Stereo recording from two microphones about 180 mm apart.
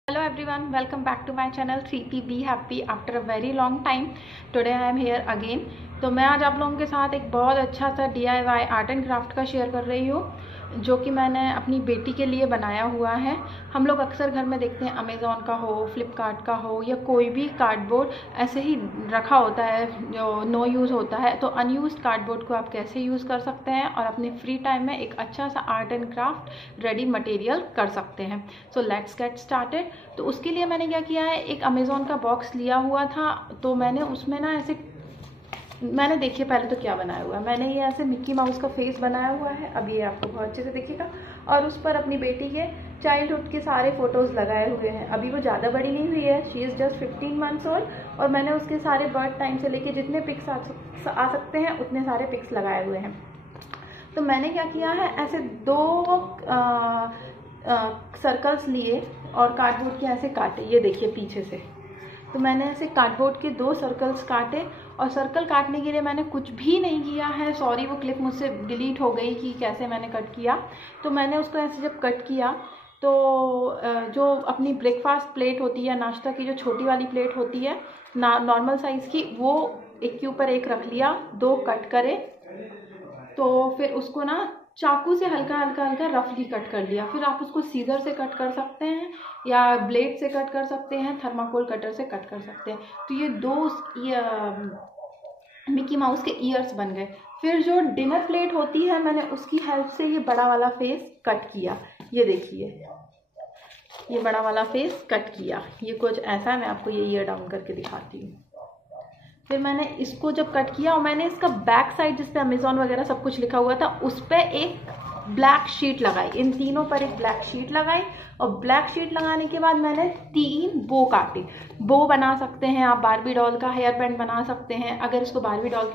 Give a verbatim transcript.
Hello everyone, welcome back to my channel C P Be Happy after a very long time. Today I am here again. तो मैं आज आप लोगों के साथ एक बहुत अच्छा सा D I Y art and craft का शेयर कर रही हूँ, जो कि मैंने अपनी बेटी के लिए बनाया हुआ है। हम लोग अक्सर घर में देखते हैं अमेज़ॉन का हो, फ्लिपकार्ट का हो या कोई भी कार्डबोर्ड ऐसे ही रखा होता है जो नो यूज़ होता है। तो अनयूज्ड कार्डबोर्ड को आप कैसे यूज़ कर सकते हैं और अपने फ्री टाइम में एक अच्छा सा art and craft ready material कर सकते हैं। So let's get started. तो उसके लिए मैंने क्या किया है, एक अमेज़ॉन का बॉक्स लिया हुआ था। तो मैंने उसमें ना ऐसे मैंने देखिए पहले तो क्या बनाया हुआ है, मैंने ये ऐसे मिक्की माउस का फेस बनाया हुआ है। अब ये आपको बहुत अच्छे से देखिएगा। और उस पर अपनी बेटी के चाइल्डहुड के सारे फ़ोटोज़ लगाए हुए हैं। अभी वो ज़्यादा बड़ी नहीं हुई है, she is just fifteen months old. और मैंने उसके सारे बर्थ टाइम से लेके जितने पिक्स आ, आ सकते हैं उतने सारे पिक्स लगाए हुए हैं। तो मैंने क्या किया है, ऐसे दो सर्कल्स लिए और कार्डबोर्ड के ऐसे काटे। ये देखिए पीछे से, तो मैंने ऐसे कार्डबोर्ड के दो सर्कल्स काटे। और सर्कल काटने के लिए मैंने कुछ भी नहीं किया है। सॉरी, वो क्लिप मुझसे डिलीट हो गई कि कैसे मैंने कट किया। तो मैंने उसको ऐसे जब कट किया तो जो अपनी ब्रेकफास्ट प्लेट होती है, नाश्ता की जो छोटी वाली प्लेट होती है ना नॉर्मल साइज़ की, वो एक के ऊपर एक रख लिया, दो कट करे। तो फिर उसको ना चाकू से हल्का हल्का हल्का रफली कट कर लिया। फिर आप उसको सीजर से कट कर सकते हैं या ब्लेड से कट कर सकते हैं, थर्माकोल कटर से कट कर सकते हैं। तो ये दो ये मिकी माउस के ईयर्स बन गए। फिर जो डिनर प्लेट होती है, मैंने उसकी हेल्प से ये बड़ा वाला फेस कट किया। ये देखिए, ये बड़ा वाला फेस कट किया। ये कुछ ऐसा है, मैं आपको ये ईयर डाउन करके दिखाती हूँ। फिर मैंने इसको जब कट किया और मैंने इसका बैक साइड जिस पे अमेज़ॉन वगैरह सब कुछ लिखा हुआ था, उस पर एक ब्लैक शीट लगाई। इन तीनों पर एक ब्लैक शीट लगाई। और ब्लैक शीट लगाने के बाद मैंने तीन बो काटे। बो बना सकते हैं आप, बारबी डॉल का हेयर बैंड बना सकते हैं। अगर इसको बारबी डॉल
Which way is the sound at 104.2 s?
5° right (ahead or behind).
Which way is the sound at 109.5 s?
15° right (ahead or behind).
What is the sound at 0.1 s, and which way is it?
A woman's voice, centre (ahead or behind).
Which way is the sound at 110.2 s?
5° right (ahead or behind).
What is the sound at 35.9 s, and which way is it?
A woman's voice, centre (ahead or behind).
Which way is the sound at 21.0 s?
Centre (ahead or behind).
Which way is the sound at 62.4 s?
15° right (ahead or behind).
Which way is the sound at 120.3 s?
Centre (ahead or behind).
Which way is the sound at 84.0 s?
5° left (ahead or behind).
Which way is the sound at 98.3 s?
10° right (ahead or behind).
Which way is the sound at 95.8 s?
Centre (ahead or behind).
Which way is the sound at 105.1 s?
Centre (ahead or behind).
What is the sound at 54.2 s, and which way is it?
A woman's voice, 15° right (ahead or behind).